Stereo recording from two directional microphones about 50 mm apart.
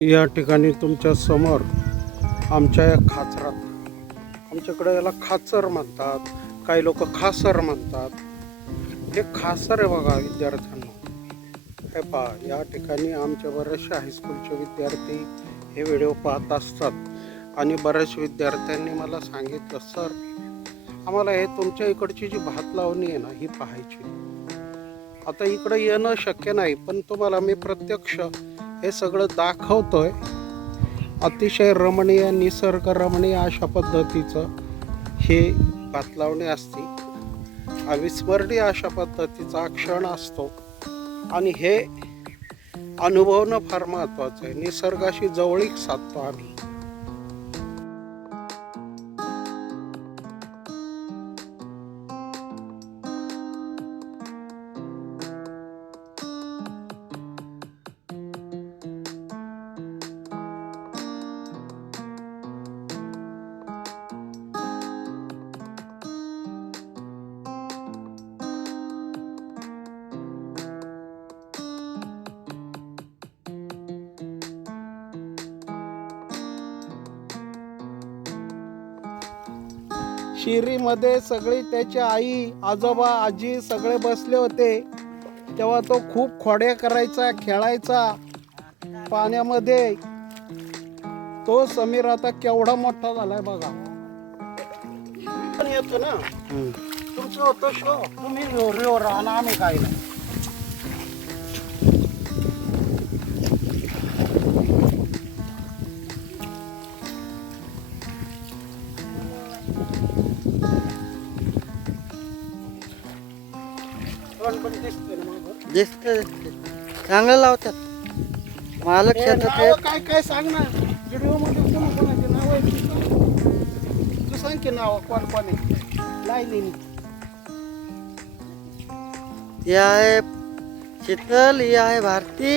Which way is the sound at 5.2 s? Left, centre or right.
Left.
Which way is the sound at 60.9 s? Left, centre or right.
Right.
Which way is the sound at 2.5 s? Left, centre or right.
Left.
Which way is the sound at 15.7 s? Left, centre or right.
Left.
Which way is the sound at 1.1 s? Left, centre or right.
Left.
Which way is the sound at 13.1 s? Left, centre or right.
Left.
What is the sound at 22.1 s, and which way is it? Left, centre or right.
Speech, left.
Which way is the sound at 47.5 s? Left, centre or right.
Right.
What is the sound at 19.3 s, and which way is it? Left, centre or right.
Speech, centre.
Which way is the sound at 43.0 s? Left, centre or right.
Centre.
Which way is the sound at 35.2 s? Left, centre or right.
Centre.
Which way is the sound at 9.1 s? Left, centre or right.
Left.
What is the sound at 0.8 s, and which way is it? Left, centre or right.
Speech, left.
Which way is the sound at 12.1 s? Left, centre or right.
Left.